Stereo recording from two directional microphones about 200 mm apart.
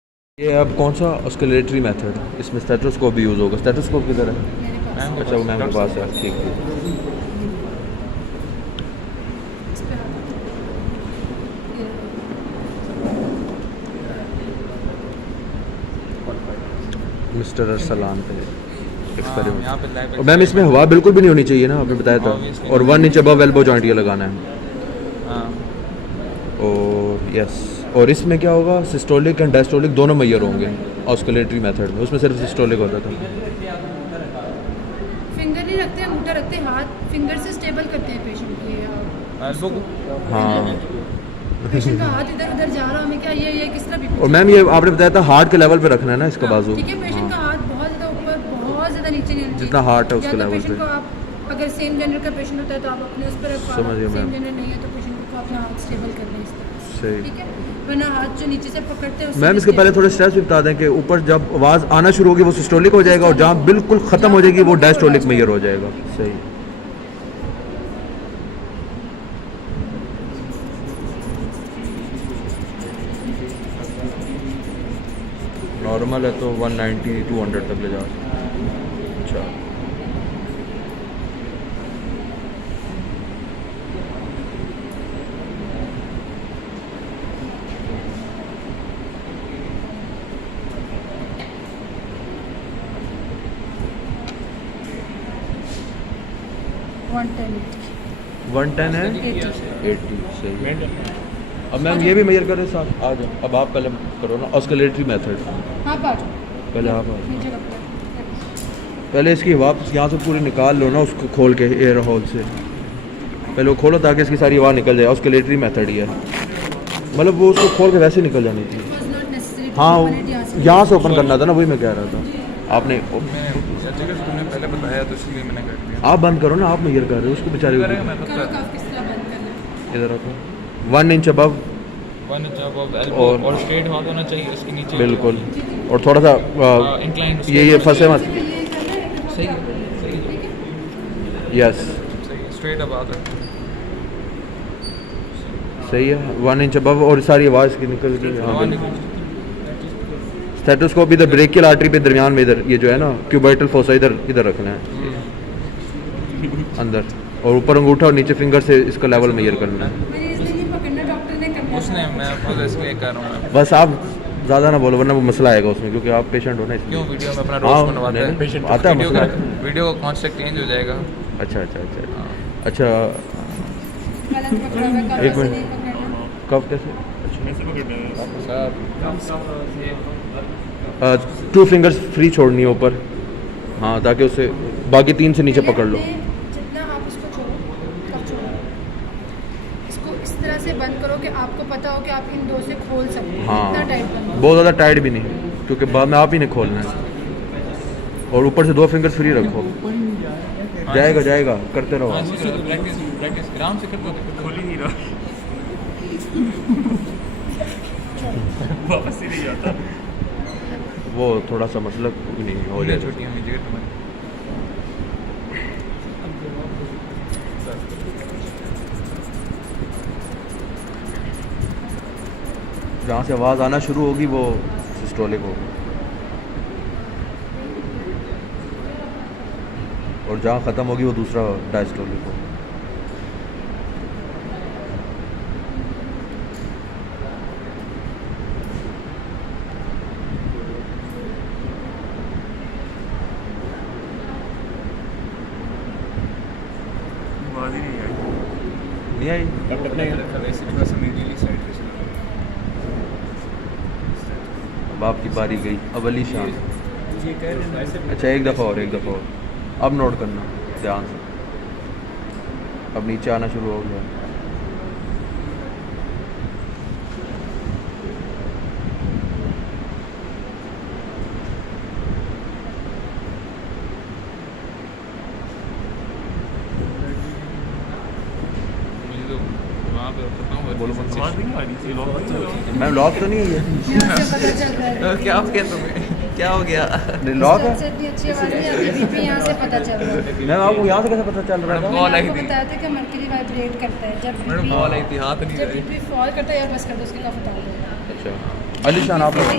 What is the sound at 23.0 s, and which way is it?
Speech, 30° left (ahead or behind).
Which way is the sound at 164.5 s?
25° left (ahead or behind).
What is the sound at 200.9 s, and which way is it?
A man's voice, 20° left (ahead or behind).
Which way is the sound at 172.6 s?
20° left (ahead or behind).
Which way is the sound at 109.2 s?
25° left (ahead or behind).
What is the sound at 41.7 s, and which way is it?
Speech, 60° right (ahead or behind).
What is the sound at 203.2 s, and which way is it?
Speech, 20° left (ahead or behind).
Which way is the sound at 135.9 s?
20° left (ahead or behind).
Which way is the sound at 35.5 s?
55° right (ahead or behind).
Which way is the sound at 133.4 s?
35° right (ahead or behind).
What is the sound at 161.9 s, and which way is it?
A man's voice, 20° right (ahead or behind).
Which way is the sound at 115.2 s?
25° left (ahead or behind).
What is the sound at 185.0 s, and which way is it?
Speech, 25° left (ahead or behind).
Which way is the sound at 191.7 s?
65° right (ahead or behind).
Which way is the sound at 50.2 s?
60° right (ahead or behind).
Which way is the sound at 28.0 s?
30° left (ahead or behind).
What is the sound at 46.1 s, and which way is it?
Speech, 30° left (ahead or behind).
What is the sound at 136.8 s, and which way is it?
Speech, 30° right (ahead or behind).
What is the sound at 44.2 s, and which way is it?
Speech, 30° left (ahead or behind).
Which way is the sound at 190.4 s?
60° right (ahead or behind).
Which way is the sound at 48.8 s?
60° right (ahead or behind).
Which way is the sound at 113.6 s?
35° left (ahead or behind).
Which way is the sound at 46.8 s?
60° right (ahead or behind).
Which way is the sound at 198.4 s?
15° left (ahead or behind).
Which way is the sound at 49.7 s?
35° left (ahead or behind).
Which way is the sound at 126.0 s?
35° left (ahead or behind).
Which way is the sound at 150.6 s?
20° left (ahead or behind).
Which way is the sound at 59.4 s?
30° left (ahead or behind).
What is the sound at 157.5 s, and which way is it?
A man's voice, 20° left (ahead or behind).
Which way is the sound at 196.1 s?
15° left (ahead or behind).